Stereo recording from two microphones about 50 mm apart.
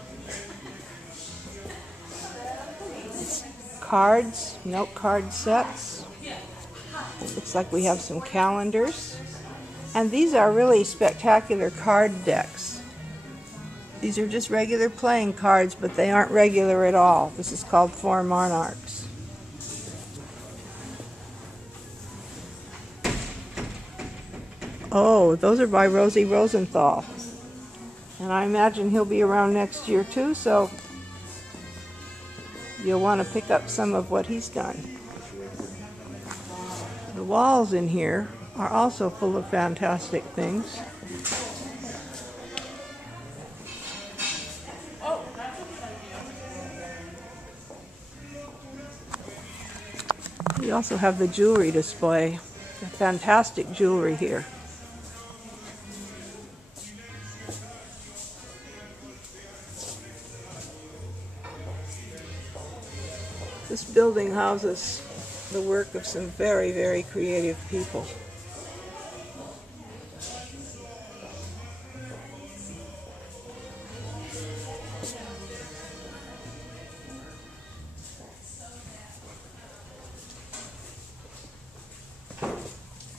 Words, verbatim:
Cards, note card sets. Looks like we have some calendars. And these are really spectacular card decks. These are just regular playing cards, but they aren't regular at all. This is called Four Monarchs. Oh, those are by Rosie Rosenthal. And I imagine he'll be around next year too, so you'll want to pick up some of what he's done. The walls in here are also full of fantastic things. We also have the jewelry display. The fantastic jewelry here. This building houses the work of some very, very creative people.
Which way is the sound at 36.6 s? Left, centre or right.
Centre.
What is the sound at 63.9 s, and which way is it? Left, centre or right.
Speech, centre.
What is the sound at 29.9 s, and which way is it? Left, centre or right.
Speech, centre.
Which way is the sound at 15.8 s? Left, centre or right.
Centre.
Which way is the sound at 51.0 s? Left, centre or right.
Centre.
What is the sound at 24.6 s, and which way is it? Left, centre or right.
Speech, centre.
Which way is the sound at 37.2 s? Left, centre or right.
Centre.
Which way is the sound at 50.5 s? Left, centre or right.
Centre.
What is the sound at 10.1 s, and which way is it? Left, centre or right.
Speech, centre.